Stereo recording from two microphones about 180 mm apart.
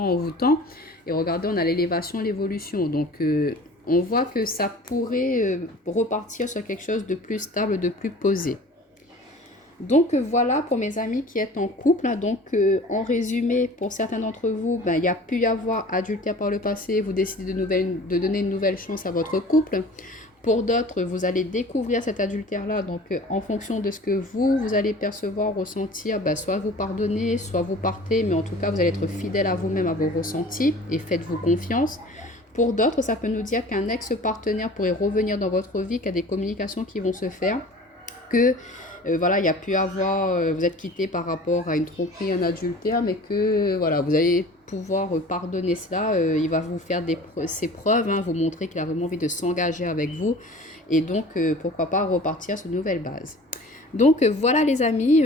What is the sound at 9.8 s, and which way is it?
Speech, 40° left (ahead or behind).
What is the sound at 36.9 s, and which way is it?
Speech, 45° left (ahead or behind).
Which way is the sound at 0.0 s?
60° left (ahead or behind).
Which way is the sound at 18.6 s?
50° left (ahead or behind).